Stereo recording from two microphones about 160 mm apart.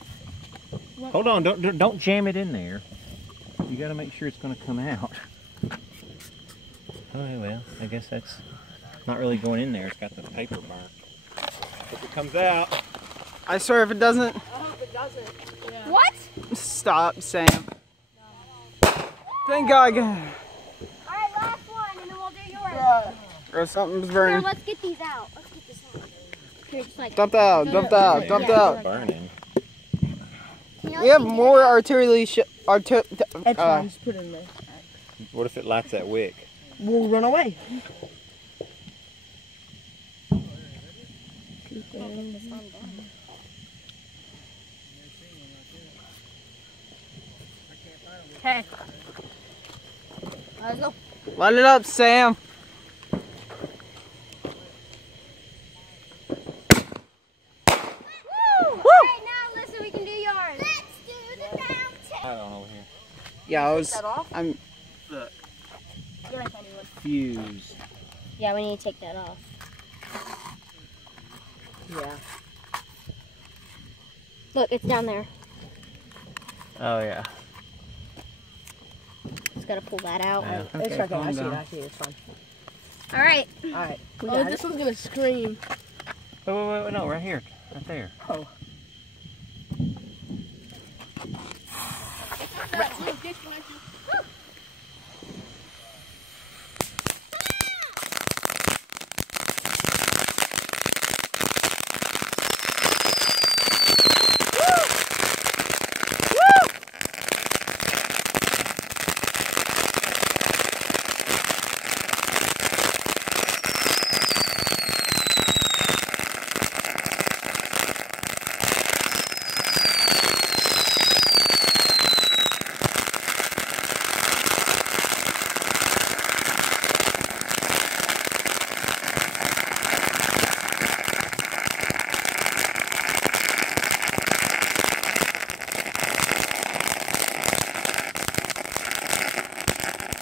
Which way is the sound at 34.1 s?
45° left (ahead or behind).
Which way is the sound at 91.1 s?
35° left (ahead or behind).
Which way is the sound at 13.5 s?
Centre (ahead or behind).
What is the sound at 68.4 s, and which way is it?
Speech, 45° left (ahead or behind).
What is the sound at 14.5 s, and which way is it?
Speech, 35° left (ahead or behind).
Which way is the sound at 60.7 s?
60° right (ahead or behind).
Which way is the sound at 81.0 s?
25° left (ahead or behind).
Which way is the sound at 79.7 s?
55° left (ahead or behind).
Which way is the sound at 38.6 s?
50° left (ahead or behind).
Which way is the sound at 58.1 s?
75° right (ahead or behind).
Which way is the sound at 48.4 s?
15° right (ahead or behind).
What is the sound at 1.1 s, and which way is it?
Speech, 55° right (ahead or behind).